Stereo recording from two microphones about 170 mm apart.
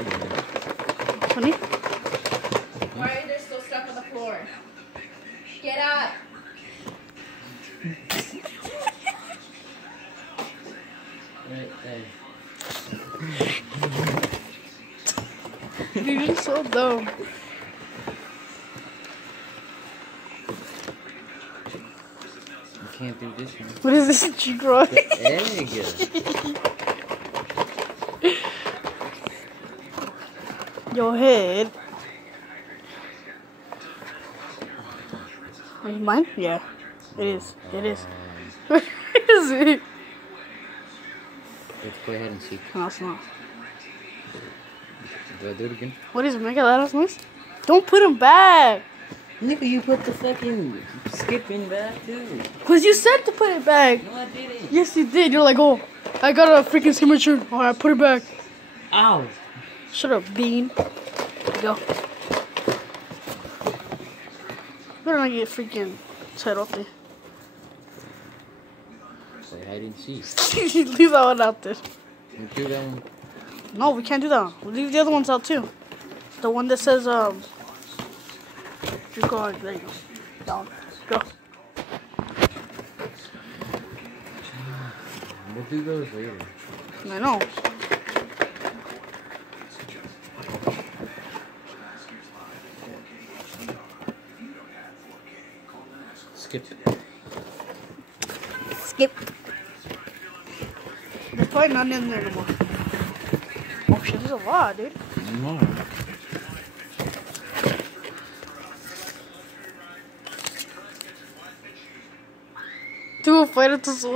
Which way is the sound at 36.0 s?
30° left (ahead or behind).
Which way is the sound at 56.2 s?
Centre (ahead or behind).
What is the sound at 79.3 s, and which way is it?
Speech, centre (ahead or behind).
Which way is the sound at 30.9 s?
5° left (ahead or behind).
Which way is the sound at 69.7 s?
25° left (ahead or behind).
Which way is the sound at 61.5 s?
Centre (ahead or behind).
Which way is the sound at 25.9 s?
10° left (ahead or behind).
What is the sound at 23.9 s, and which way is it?
Speech, 15° left (ahead or behind).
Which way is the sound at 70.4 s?
5° left (ahead or behind).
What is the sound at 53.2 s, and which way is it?
A woman's voice, 30° right (ahead or behind).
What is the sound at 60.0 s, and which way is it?
Speech, centre (ahead or behind).